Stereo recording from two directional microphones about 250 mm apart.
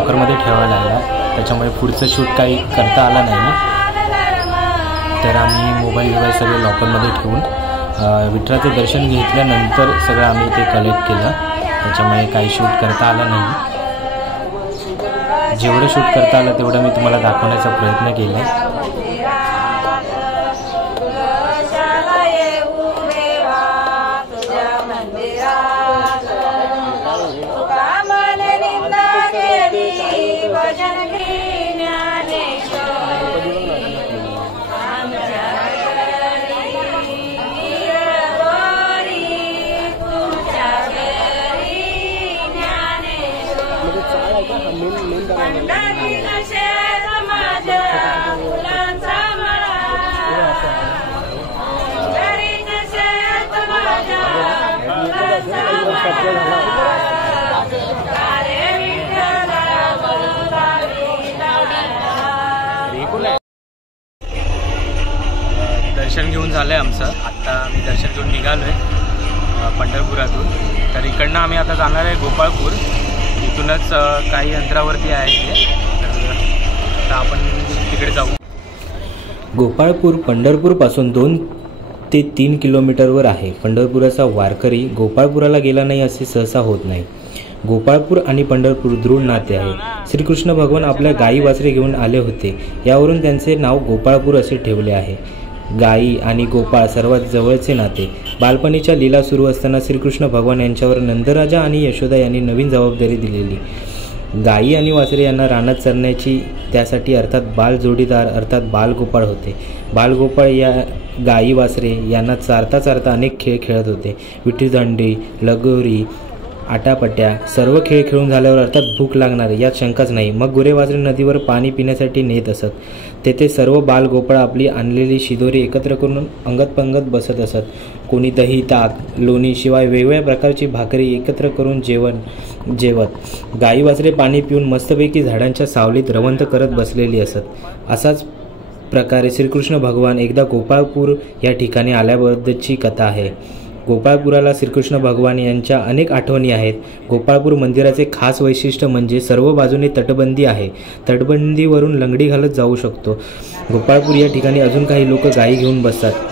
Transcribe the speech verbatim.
कुकरमध्ये ठेवावा लागला, त्याच्यामुळे पुढचं शूट काही करता आला नाही. तर आम्ही मोबाईल बिबाईल सगळे लॉकरमध्ये ठेवून विठ्ठलाचं दर्शन घेतल्यानंतर सगळं आम्ही ते कलेक्ट केलं. त्याच्यामुळे काही शूट करता आला नाही. जेवढं शूट करता आलं तेवढं मी तुम्हाला दाखवण्याचा प्रयत्न केला. दर्शन घेऊन झालं आहे आमचं. आत्ता आम्ही दर्शन घेऊन निघालो आहे पंढरपुरातून. तर इकडनं आम्ही आता जाणार आहे गोपाळपूर. इथूनच काही अंतरावरती आहे ते. तर आपण तिकडे जाऊ. गोपाळपूर पंढरपूरपासून दोन ते तीन किलोमीटरवर आहे. पंढरपुराचा वारकरी गोपाळपुराला गेला नाही असे सहसा होत नाही. गोपाळपूर आणि पंढरपूर दृढ नाते आहे. श्रीकृष्ण भगवान आपल्या गाई वासरे घेऊन आले होते, यावरून त्यांचे नाव गोपाळपूर असे ठेवले आहे. गाई आणि गोपाळ सर्वात जवळचे नाते. बालपणीच्या लीला सुरू असताना श्रीकृष्ण भगवान यांच्यावर नंदराजा आणि यशोदा यांनी नवीन जबाबदारी दिलेली. गाई आणि वासरे यांना रानात चरण्याची, त्यासाठी अर्थात बाल जोडीदार अर्थात बालगोपाळ होते. बालगोपाळ या गाई वासरे यांना चारता चारता अनेक खेळ खेळत होते. विटीदांडी, लगोरी, आटापट्ट्या सर्व खेळ खेळून झाल्यावर अर्थात भूक लागणार यात शंकाच नाही. मग गुरे वासरे नदीवर पाणी पिण्यासाठी नेत असत. तेथे सर्व बालगोपाळ आपली आणलेली शिदोरी एकत्र करून अंगत पंगत बसत असत. कोणी दही, ताक, लोणी शिवाय वेगवेगळ्या प्रकारची भाकरी एकत्र करून जेवण जेवत. गाई वासरे पाणी पिऊन मस्तपैकी झाडांच्या सावलीत रवंत करत बसलेली असत. असाच प्रकारे श्रीकृष्ण भगवान एकदा गोपाळपूर या ठिकाणी आल्याबद्दलची कथा आहे. गोपाळपुराला श्रीकृष्ण भगवान यांच्या अनेक आठवणी आहेत. गोपाळपूर मंदिराचे खास वैशिष्ट्य म्हणजे सर्व बाजूने तटबंदी आहे. तटबंदीवरून लंगडी घालत जाऊ शकतो. गोपाळपूर या ठिकाणी अजून काही लोक गायी घेऊन बसतात.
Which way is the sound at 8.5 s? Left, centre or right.
Centre.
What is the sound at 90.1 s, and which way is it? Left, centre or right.
A man's voice, right.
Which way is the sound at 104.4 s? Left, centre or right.
Right.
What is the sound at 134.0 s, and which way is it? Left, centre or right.
A man's voice, right.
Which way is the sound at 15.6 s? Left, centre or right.
Centre.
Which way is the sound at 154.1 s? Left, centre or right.
Right.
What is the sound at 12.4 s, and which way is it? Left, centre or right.
Speech, right.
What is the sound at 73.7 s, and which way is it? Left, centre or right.
Speech, centre.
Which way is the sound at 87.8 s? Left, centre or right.
Right.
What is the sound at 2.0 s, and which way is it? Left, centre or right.
Speech, centre.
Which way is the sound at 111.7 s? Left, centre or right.
Right.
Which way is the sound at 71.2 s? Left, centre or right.
Centre.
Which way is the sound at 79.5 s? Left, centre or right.
Right.